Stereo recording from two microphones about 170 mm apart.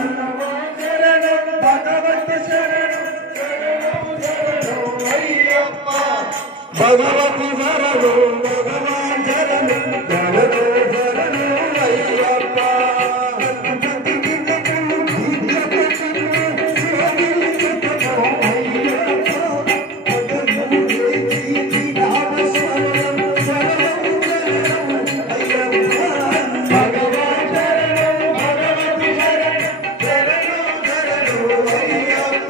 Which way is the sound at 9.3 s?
50° right (ahead or behind).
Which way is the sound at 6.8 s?
30° right (ahead or behind).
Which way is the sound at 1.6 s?
55° right (ahead or behind).